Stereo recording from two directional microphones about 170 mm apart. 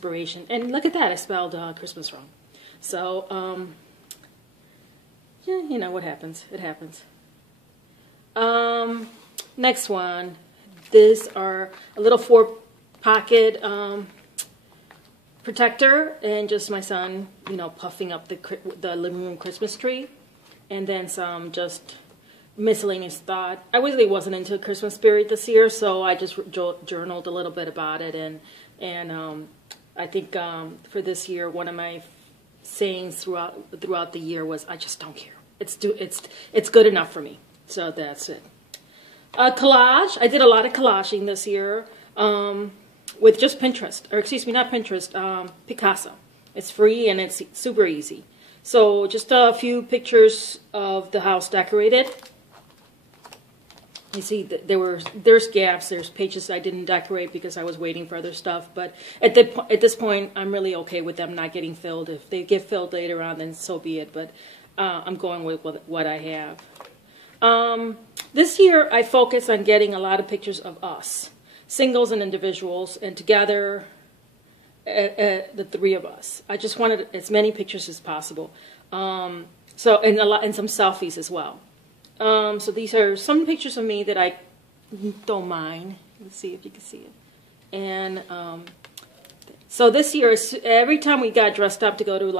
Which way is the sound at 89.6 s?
35° right (ahead or behind).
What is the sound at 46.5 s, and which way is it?
A woman's voice, 40° right (ahead or behind).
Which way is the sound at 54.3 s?
35° right (ahead or behind).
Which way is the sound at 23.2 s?
35° right (ahead or behind).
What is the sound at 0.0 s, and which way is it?
A woman's voice, 35° right (ahead or behind).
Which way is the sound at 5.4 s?
30° right (ahead or behind).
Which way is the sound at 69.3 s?
35° right (ahead or behind).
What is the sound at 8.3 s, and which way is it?
A woman's voice, 30° right (ahead or behind).